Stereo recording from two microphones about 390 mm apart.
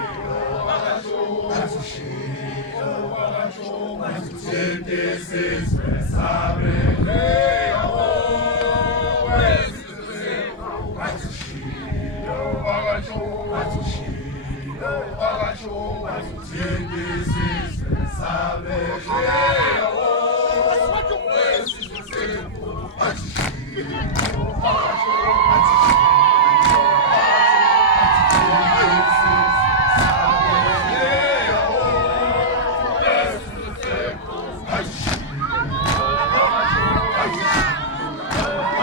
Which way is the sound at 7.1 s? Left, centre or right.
Left.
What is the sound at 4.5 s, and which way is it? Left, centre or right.
Mantra, left.